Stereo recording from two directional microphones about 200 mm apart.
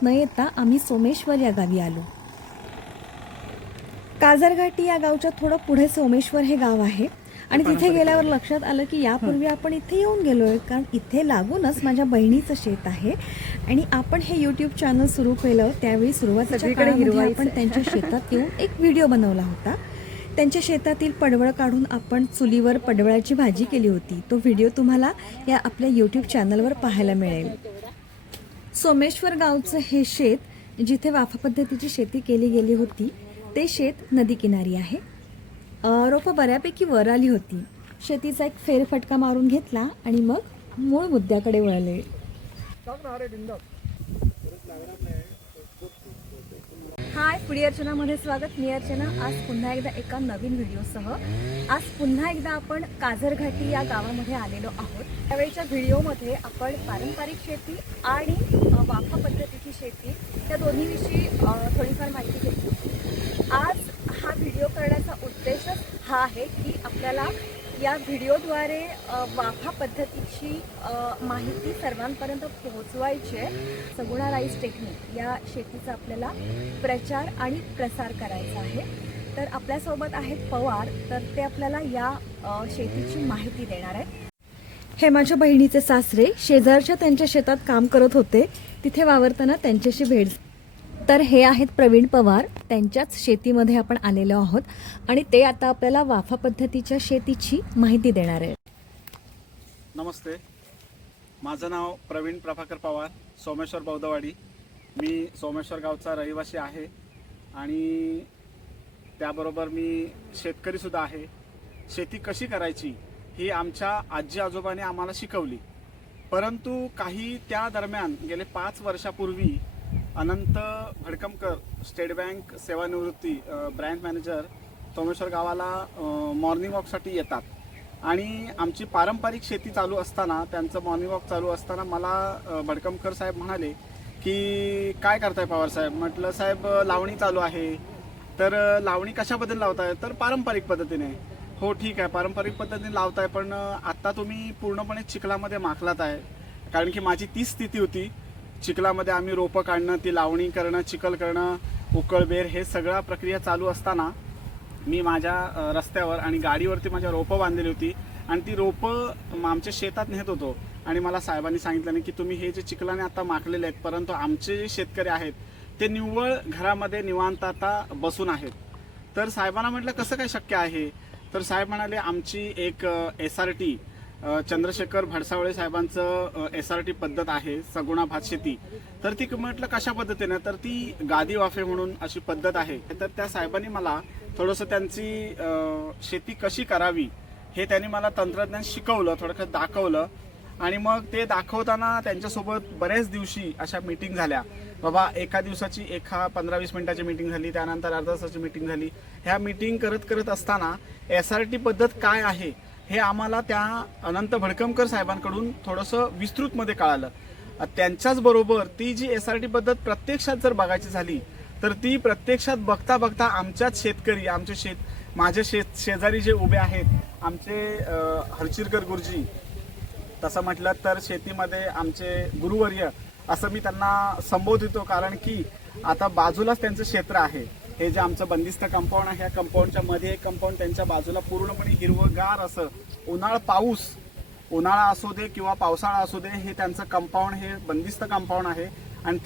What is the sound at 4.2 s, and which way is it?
A woman's voice, 35° left (ahead or behind).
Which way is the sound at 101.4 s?
Centre (ahead or behind).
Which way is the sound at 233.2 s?
5° right (ahead or behind).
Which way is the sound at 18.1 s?
45° left (ahead or behind).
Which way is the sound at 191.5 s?
Centre (ahead or behind).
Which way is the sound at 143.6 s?
Centre (ahead or behind).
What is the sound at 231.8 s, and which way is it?
Speech, 45° right (ahead or behind).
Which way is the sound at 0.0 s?
40° left (ahead or behind).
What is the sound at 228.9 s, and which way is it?
Speech, 60° right (ahead or behind).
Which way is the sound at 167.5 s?
5° right (ahead or behind).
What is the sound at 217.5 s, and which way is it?
Speech, 15° right (ahead or behind).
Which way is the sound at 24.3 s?
50° left (ahead or behind).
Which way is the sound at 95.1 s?
35° left (ahead or behind).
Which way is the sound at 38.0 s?
30° left (ahead or behind).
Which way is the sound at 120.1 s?
Centre (ahead or behind).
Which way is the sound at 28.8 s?
45° left (ahead or behind).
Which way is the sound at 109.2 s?
Centre (ahead or behind).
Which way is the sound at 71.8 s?
Centre (ahead or behind).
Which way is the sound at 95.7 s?
35° left (ahead or behind).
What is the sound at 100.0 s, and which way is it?
Speech, centre (ahead or behind).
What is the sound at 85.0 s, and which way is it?
A woman's voice, 55° left (ahead or behind).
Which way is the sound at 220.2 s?
10° right (ahead or behind).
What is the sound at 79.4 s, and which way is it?
Speech, centre (ahead or behind).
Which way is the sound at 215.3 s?
5° left (ahead or behind).